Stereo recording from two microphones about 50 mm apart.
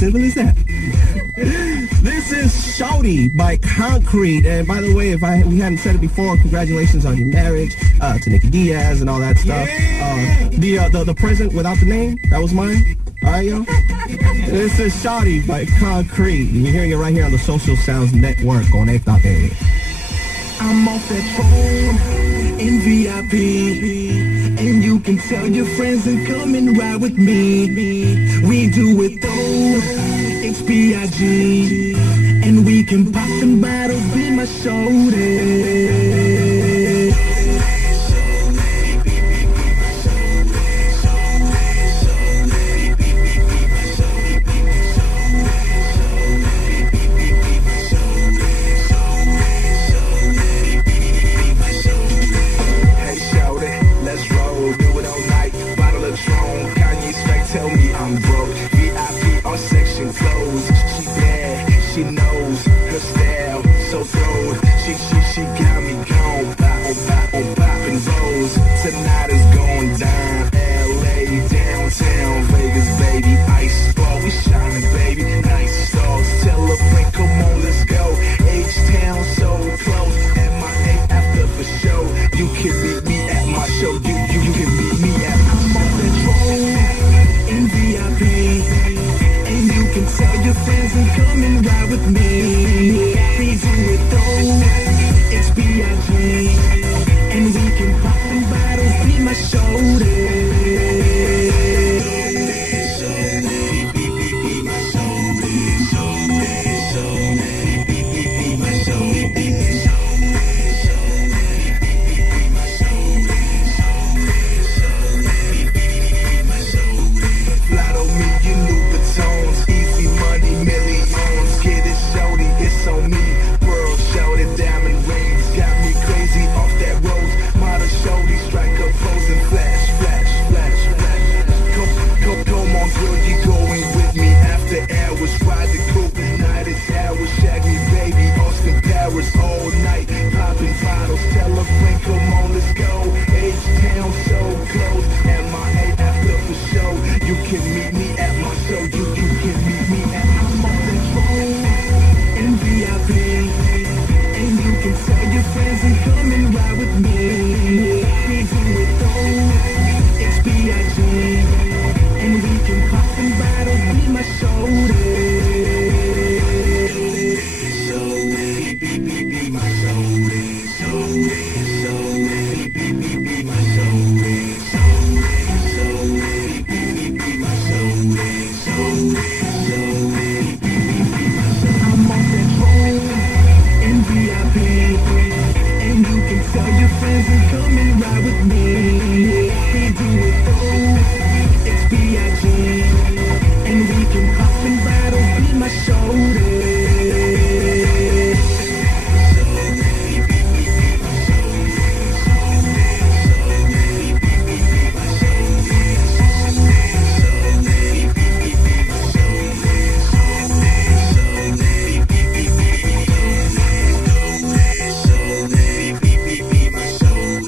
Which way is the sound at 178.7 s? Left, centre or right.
Right.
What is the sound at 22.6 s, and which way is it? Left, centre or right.
Music, right.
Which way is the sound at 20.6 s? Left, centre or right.
Right.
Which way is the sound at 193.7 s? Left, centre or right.
Right.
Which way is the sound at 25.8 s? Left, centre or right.
Right.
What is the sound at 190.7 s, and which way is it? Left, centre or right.
Music, right.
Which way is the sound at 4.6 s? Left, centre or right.
Right.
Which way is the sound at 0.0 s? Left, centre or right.
Right.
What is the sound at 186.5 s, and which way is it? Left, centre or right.
Music, right.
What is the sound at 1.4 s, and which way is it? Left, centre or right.
Speech, right.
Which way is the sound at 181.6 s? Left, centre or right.
Right.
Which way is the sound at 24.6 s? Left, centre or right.
Right.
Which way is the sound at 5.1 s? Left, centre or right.
Centre.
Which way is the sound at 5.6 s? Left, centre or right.
Right.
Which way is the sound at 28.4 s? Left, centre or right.
Right.